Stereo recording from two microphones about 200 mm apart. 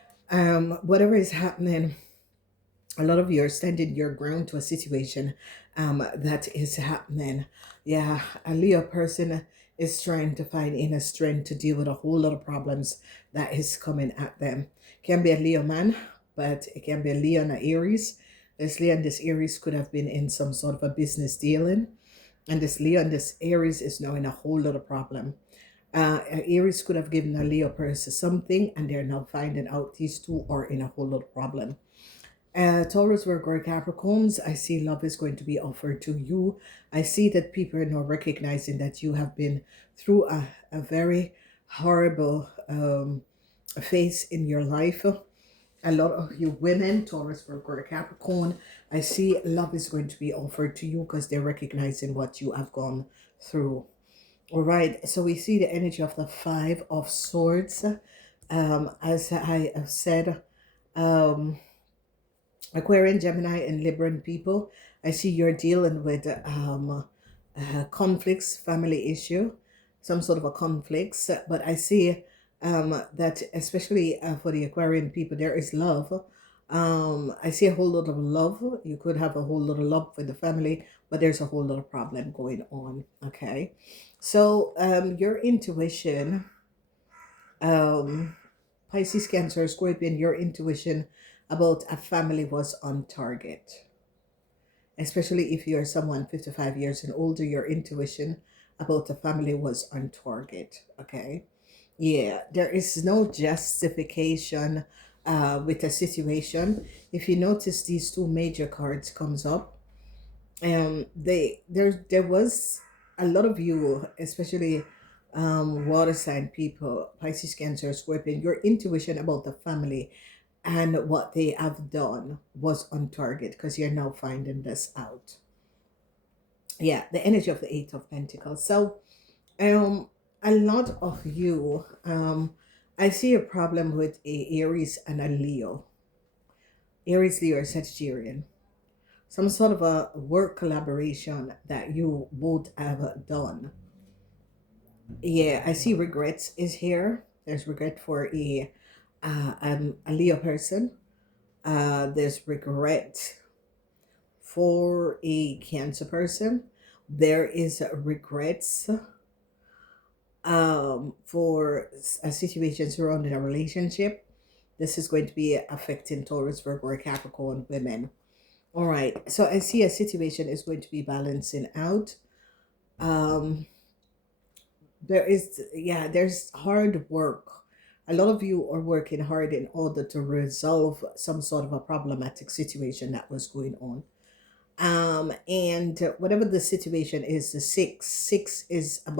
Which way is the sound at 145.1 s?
45° left (ahead or behind).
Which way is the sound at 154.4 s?
50° left (ahead or behind).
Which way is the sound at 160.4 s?
50° left (ahead or behind).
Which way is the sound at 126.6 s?
45° left (ahead or behind).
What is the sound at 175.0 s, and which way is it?
Speech, 45° left (ahead or behind).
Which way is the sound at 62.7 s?
45° left (ahead or behind).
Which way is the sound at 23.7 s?
50° left (ahead or behind).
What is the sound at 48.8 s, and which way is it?
Speech, 40° left (ahead or behind).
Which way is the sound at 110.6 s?
45° left (ahead or behind).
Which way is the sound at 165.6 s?
50° left (ahead or behind).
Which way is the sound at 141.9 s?
45° left (ahead or behind).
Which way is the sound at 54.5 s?
45° left (ahead or behind).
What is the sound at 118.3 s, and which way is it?
Speech, 45° left (ahead or behind).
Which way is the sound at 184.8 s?
45° left (ahead or behind).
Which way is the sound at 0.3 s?
50° left (ahead or behind).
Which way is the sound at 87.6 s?
45° left (ahead or behind).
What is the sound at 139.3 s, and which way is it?
Speech, 45° left (ahead or behind).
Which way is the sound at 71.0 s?
45° left (ahead or behind).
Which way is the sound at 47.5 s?
60° left (ahead or behind).